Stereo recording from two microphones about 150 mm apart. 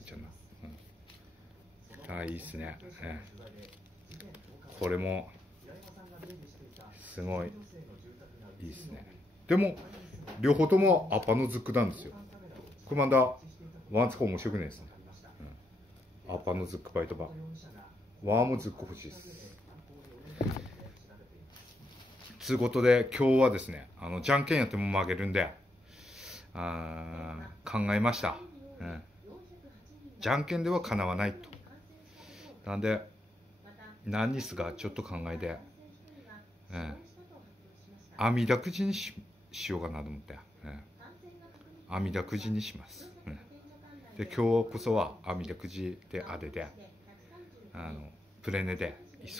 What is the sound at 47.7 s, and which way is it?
Speech, 5° right (ahead or behind).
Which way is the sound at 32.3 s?
5° right (ahead or behind).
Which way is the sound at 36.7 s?
5° right (ahead or behind).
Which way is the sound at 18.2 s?
20° right (ahead or behind).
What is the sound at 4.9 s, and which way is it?
Speech, 10° right (ahead or behind).